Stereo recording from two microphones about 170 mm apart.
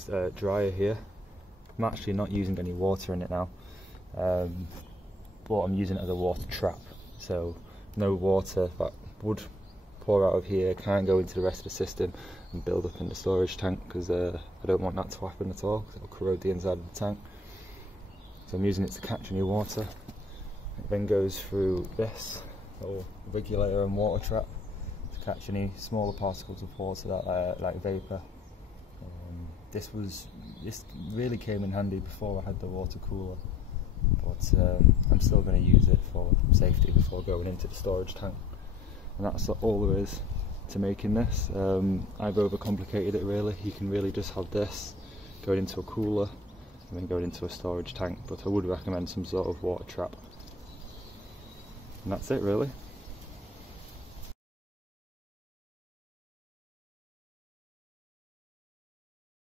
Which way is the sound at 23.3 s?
40° left (ahead or behind).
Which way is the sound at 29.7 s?
40° left (ahead or behind).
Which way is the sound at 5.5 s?
Centre (ahead or behind).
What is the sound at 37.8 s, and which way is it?
Speech, 25° left (ahead or behind).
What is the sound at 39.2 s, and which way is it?
Speech, centre (ahead or behind).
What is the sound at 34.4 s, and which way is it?
Speech, 40° left (ahead or behind).